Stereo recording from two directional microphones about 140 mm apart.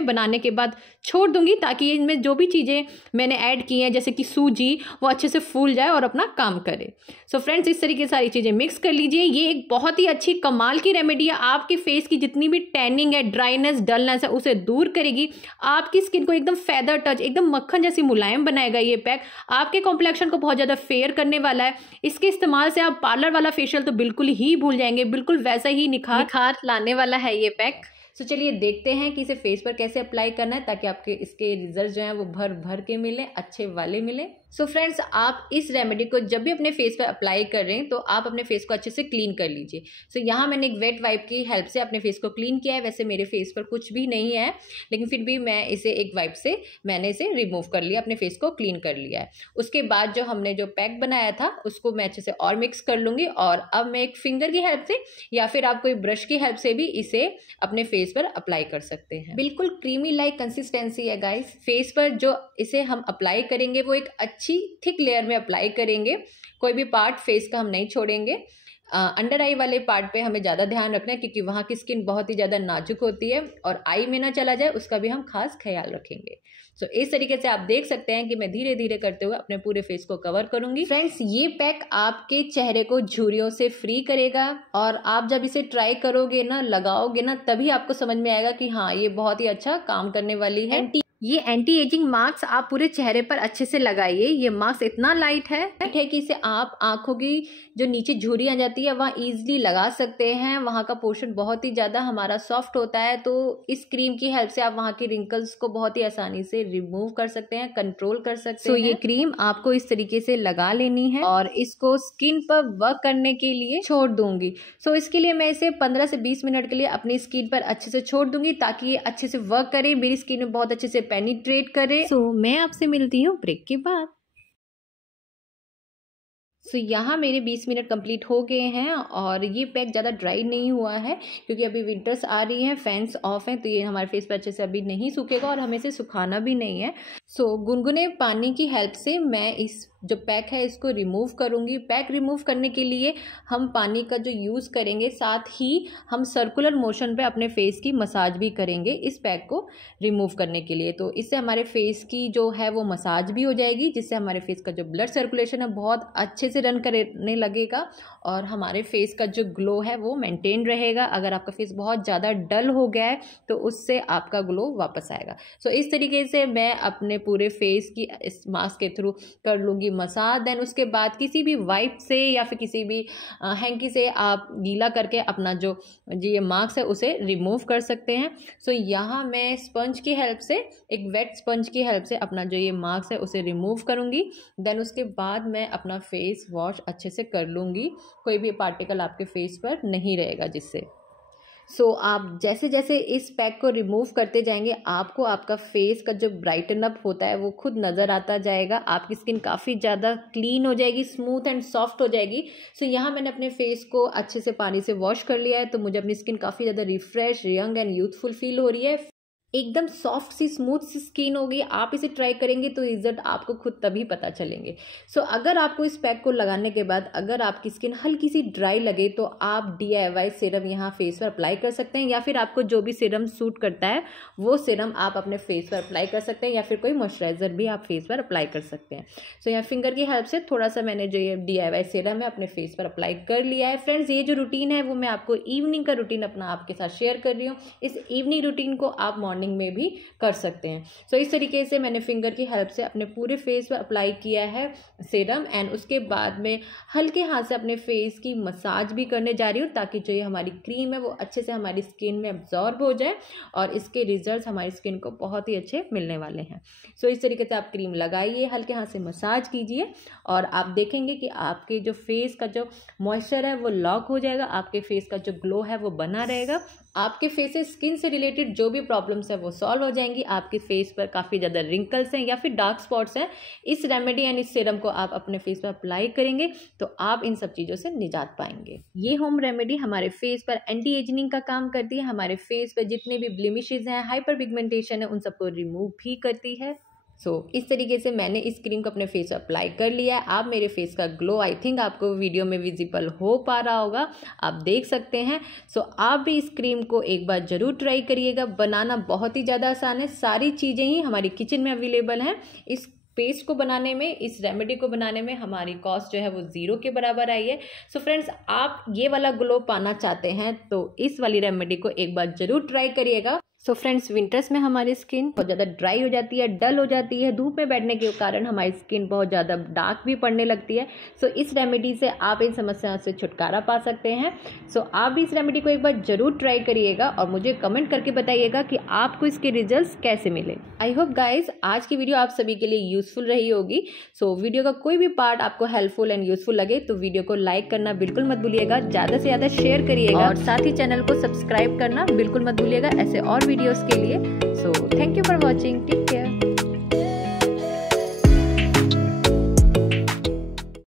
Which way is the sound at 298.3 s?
20° left (ahead or behind).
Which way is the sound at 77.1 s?
30° left (ahead or behind).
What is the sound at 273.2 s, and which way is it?
A woman's voice, 40° right (ahead or behind).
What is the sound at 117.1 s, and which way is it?
A woman's voice, 25° left (ahead or behind).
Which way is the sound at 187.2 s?
30° left (ahead or behind).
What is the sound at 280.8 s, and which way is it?
A woman's voice, 15° left (ahead or behind).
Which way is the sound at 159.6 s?
25° left (ahead or behind).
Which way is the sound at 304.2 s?
40° left (ahead or behind).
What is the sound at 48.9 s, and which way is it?
A woman's voice, 25° left (ahead or behind).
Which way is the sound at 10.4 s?
15° left (ahead or behind).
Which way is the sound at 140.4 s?
30° left (ahead or behind).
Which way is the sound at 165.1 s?
35° left (ahead or behind).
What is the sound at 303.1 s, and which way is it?
A woman's voice, 35° left (ahead or behind).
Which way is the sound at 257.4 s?
30° left (ahead or behind).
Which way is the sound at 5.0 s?
15° left (ahead or behind).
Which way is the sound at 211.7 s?
30° left (ahead or behind).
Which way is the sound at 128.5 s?
20° left (ahead or behind).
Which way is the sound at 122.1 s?
50° left (ahead or behind).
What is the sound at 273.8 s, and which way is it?
A woman's voice, 20° left (ahead or behind).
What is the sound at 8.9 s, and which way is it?
A woman's voice, 50° left (ahead or behind).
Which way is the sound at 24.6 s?
10° left (ahead or behind).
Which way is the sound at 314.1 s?
5° left (ahead or behind).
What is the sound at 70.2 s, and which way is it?
A woman's voice, 30° left (ahead or behind).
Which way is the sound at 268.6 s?
30° left (ahead or behind).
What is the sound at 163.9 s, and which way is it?
A woman's voice, 20° left (ahead or behind).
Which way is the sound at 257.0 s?
25° left (ahead or behind).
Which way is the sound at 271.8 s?
50° right (ahead or behind).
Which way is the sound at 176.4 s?
25° left (ahead or behind).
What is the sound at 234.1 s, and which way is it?
A woman's voice, 20° left (ahead or behind).